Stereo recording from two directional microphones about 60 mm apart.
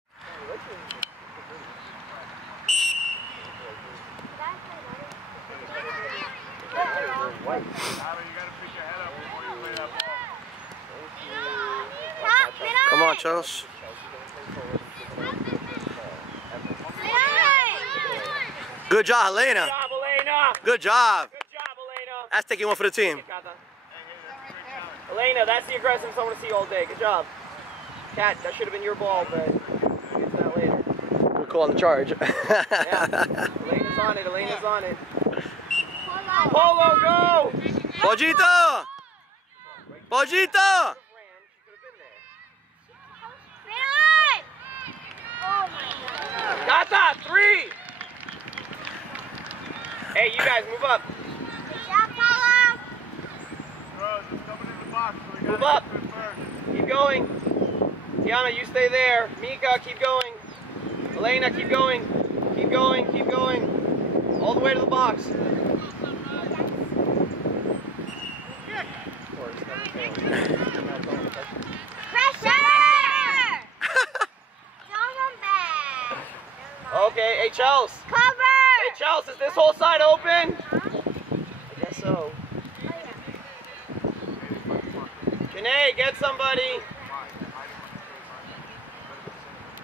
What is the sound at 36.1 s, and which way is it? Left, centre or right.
Speech, right.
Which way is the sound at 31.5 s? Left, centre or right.
Centre.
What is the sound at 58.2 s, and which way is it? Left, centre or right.
Speech, centre.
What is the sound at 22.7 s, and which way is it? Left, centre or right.
Speech, centre.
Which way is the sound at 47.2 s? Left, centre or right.
Centre.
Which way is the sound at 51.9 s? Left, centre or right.
Right.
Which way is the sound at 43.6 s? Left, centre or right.
Centre.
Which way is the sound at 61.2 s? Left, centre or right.
Centre.